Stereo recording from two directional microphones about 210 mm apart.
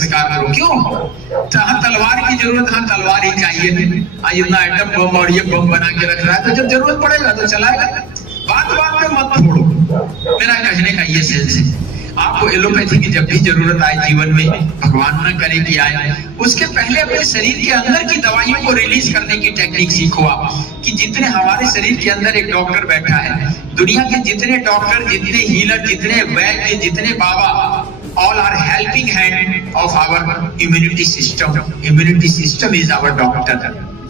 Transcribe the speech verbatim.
स्वीकार करो। क्यों? जहां तलवार की जरूरत है तलवार ही चाहिए। इतना आइटम बम और ये बम बना के रख रहा है, तो जब जरूरत पड़ेगा तो चलाएगा। बात बात में मत फोड़ो। मेरा कहने का ये सेंस है, आपको एलोपैथी की जब भी जरूरत आए जीवन में, भगवान न करे कि आए, उसके पहले अपने शरीर के अंदर की दवाइयों को रिलीज करने की टेक्निक सीखो आप। कि जितने हमारे शरीर के अंदर एक डॉक्टर बैठा है, दुनिया के जितने डॉक्टर, जितने हीलर, जितने वैद्य, जितने बाबा, all are helping hand of our immunity system. Immunity system is our doctor.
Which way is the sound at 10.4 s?
45° left (ahead or behind).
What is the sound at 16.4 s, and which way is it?
A man's voice, 70° left (ahead or behind).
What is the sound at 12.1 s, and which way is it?
A man's voice, 45° left (ahead or behind).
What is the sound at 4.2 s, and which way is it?
A man's voice, 50° left (ahead or behind).